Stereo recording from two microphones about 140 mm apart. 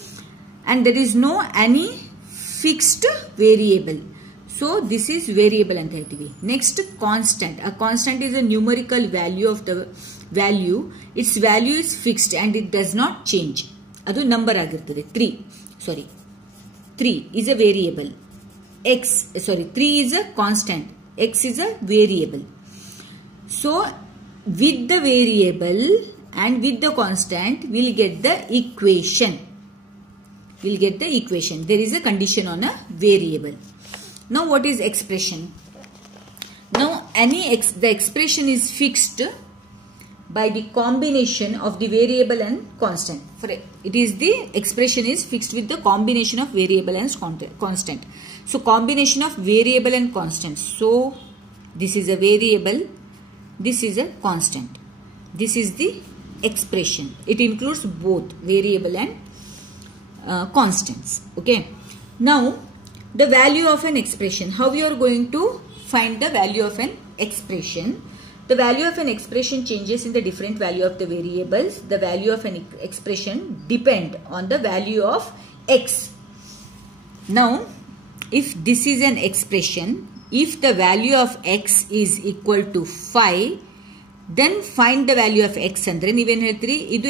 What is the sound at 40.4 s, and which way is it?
A woman's voice, 25° right (ahead or behind).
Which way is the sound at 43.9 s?
30° right (ahead or behind).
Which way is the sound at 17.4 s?
55° right (ahead or behind).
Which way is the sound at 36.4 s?
35° right (ahead or behind).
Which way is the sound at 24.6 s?
25° right (ahead or behind).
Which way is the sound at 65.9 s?
30° right (ahead or behind).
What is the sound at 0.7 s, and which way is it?
A woman's voice, 20° right (ahead or behind).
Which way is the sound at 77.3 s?
25° right (ahead or behind).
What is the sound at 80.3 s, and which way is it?
A woman's voice, 30° right (ahead or behind).